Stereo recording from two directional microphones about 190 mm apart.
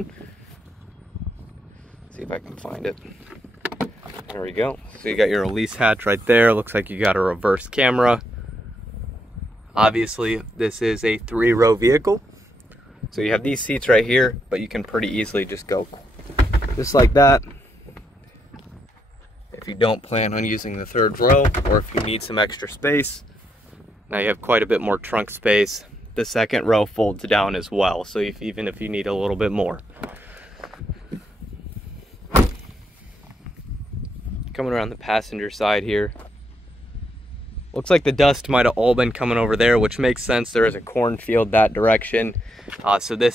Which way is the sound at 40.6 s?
10° left (ahead or behind).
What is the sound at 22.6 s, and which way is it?
Speech, 10° left (ahead or behind).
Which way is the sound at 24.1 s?
10° right (ahead or behind).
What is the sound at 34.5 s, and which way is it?
Speech, centre (ahead or behind).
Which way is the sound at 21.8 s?
30° left (ahead or behind).